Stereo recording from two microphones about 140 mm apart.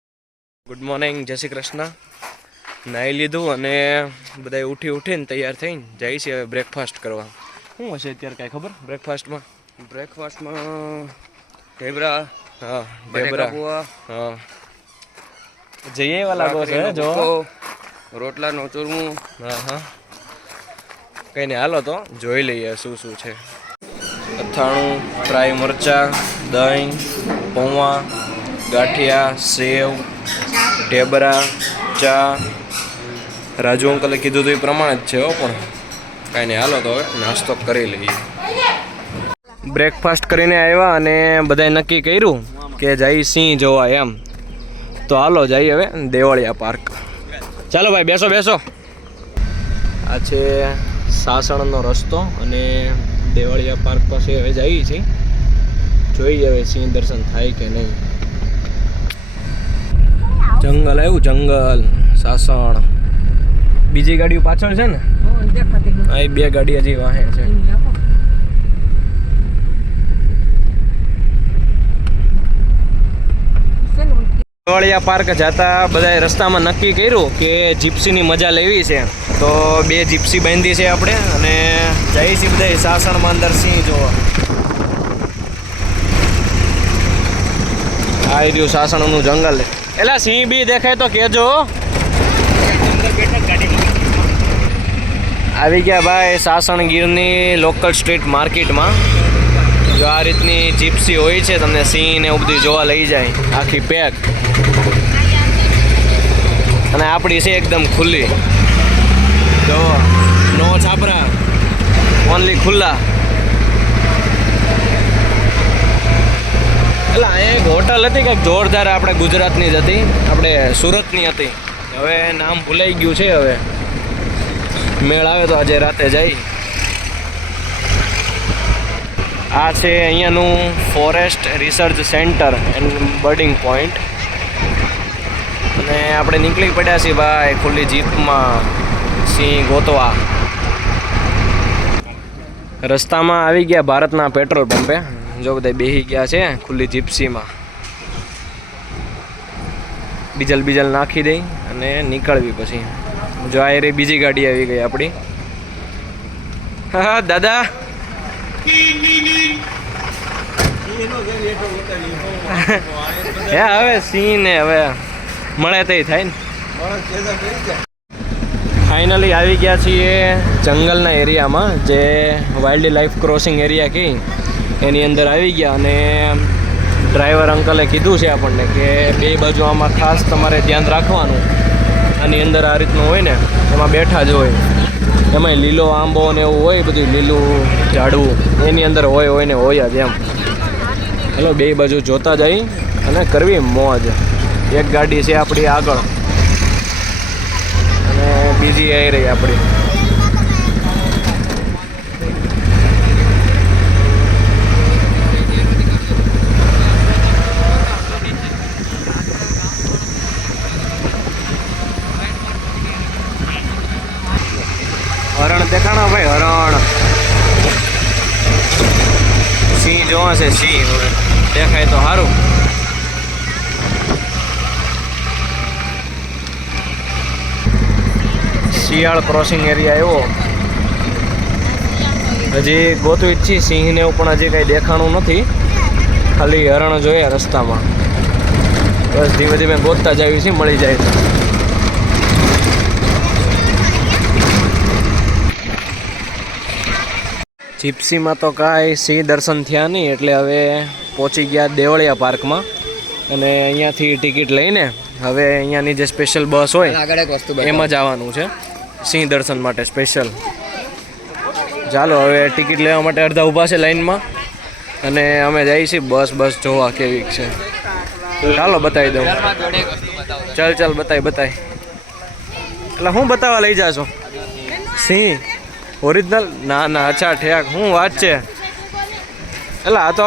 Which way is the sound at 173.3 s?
60° right (ahead or behind).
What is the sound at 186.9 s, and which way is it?
Speech, 35° right (ahead or behind).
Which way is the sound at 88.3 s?
45° right (ahead or behind).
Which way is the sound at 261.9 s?
20° right (ahead or behind).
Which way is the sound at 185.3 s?
35° right (ahead or behind).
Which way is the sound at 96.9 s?
5° left (ahead or behind).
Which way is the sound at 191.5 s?
60° right (ahead or behind).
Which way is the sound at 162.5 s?
5° right (ahead or behind).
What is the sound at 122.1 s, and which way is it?
Speech, 20° left (ahead or behind).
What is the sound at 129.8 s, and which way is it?
Speech, 10° right (ahead or behind).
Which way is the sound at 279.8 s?
30° right (ahead or behind).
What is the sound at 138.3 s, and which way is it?
Speech, 20° left (ahead or behind).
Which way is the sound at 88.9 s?
35° right (ahead or behind).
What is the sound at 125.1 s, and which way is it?
Speech, 35° left (ahead or behind).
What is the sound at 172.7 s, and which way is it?
Speech, 35° right (ahead or behind).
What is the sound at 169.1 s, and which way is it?
Speech, 15° right (ahead or behind).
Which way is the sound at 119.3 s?
35° left (ahead or behind).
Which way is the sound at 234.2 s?
20° right (ahead or behind).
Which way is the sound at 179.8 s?
20° left (ahead or behind).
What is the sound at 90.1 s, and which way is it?
Speech, 45° right (ahead or behind).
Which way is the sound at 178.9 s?
50° right (ahead or behind).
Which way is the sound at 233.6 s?
45° right (ahead or behind).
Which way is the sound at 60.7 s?
90° left.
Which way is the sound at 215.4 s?
25° right (ahead or behind).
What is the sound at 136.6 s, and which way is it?
Speech, centre (ahead or behind).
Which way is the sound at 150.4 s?
15° right (ahead or behind).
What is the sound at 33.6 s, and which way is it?
Speech, 10° right (ahead or behind).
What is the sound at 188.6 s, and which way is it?
Speech, 25° right (ahead or behind).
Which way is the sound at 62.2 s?
90° left.